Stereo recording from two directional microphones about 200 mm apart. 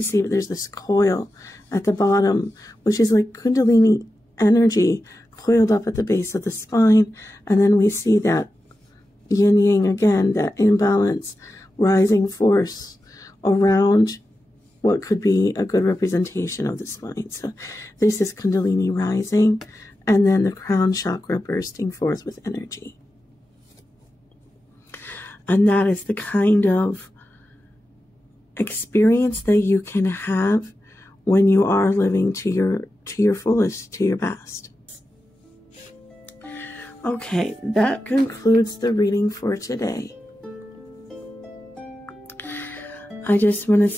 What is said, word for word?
See, there's this coil at the bottom, which is like Kundalini energy coiled up at the base of the spine. And then we see that yin yang again, that imbalance, rising force around what could be a good representation of the spine. So this is Kundalini rising, and then the crown chakra bursting forth with energy. And that is the kind of experience that you can have when you are living to your to your fullest, to your best. Okay, that concludes the reading for today. I just want to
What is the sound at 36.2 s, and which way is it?
Music, 10° left (ahead or behind).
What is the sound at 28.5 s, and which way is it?
Speech, 10° left (ahead or behind).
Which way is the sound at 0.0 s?
15° left (ahead or behind).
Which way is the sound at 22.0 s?
20° left (ahead or behind).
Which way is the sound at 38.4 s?
20° left (ahead or behind).